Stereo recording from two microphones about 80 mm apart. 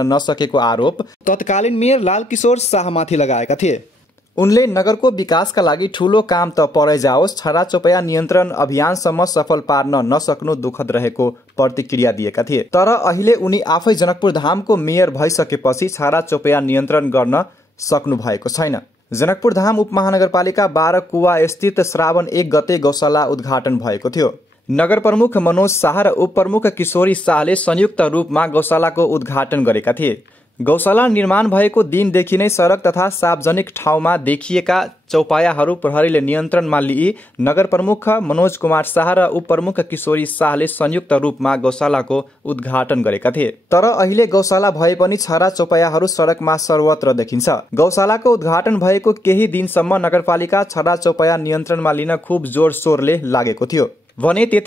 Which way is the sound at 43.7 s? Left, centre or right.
Left.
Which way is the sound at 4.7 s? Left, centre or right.
Left.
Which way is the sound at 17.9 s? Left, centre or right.
Left.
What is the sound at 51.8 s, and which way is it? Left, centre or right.
Speech, left.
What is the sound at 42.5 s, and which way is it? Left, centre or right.
Speech, left.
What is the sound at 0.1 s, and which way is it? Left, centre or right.
Speech, left.